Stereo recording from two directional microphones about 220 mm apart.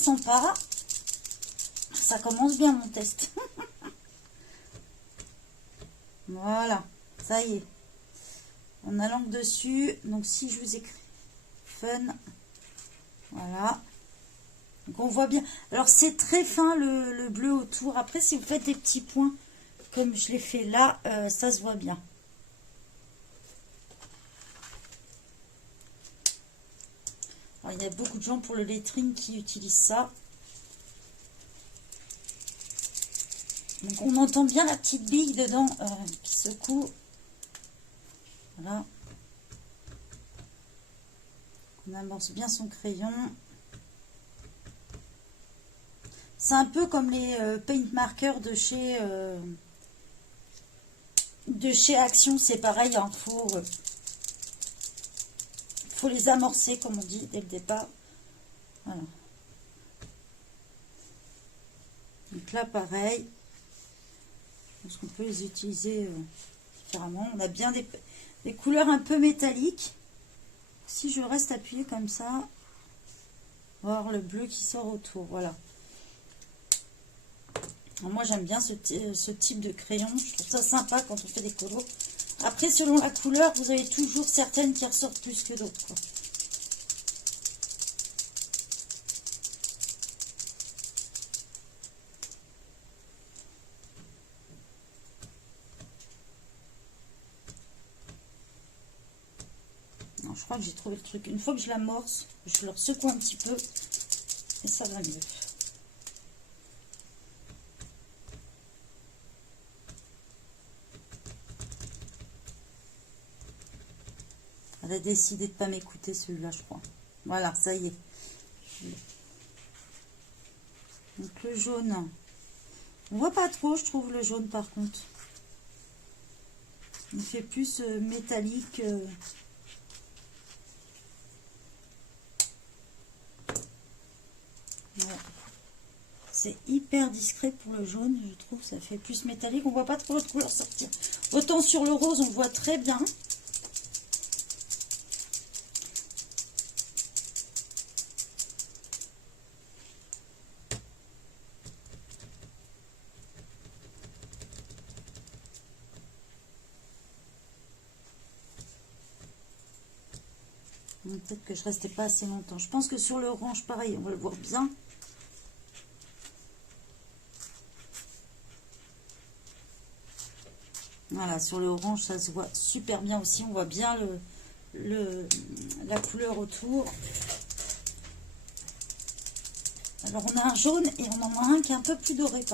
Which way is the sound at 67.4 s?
30° left (ahead or behind).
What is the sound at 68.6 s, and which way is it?
A woman's voice, 25° left (ahead or behind).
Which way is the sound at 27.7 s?
25° left (ahead or behind).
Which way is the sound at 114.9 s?
15° left (ahead or behind).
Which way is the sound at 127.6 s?
15° left (ahead or behind).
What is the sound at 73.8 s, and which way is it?
Speech, 20° left (ahead or behind).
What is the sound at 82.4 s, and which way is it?
Speech, 25° left (ahead or behind).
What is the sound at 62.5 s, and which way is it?
Speech, 15° left (ahead or behind).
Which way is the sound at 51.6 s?
25° left (ahead or behind).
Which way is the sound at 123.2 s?
15° left (ahead or behind).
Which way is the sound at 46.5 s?
15° left (ahead or behind).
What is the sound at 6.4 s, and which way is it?
A woman's voice, 15° left (ahead or behind).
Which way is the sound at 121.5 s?
15° left (ahead or behind).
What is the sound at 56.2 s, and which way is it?
A woman's voice, 25° left (ahead or behind).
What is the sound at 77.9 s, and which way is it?
Speech, 25° left (ahead or behind).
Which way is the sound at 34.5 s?
25° left (ahead or behind).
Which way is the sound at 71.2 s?
15° left (ahead or behind).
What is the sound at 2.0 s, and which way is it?
Speech, 20° left (ahead or behind).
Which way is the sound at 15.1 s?
25° left (ahead or behind).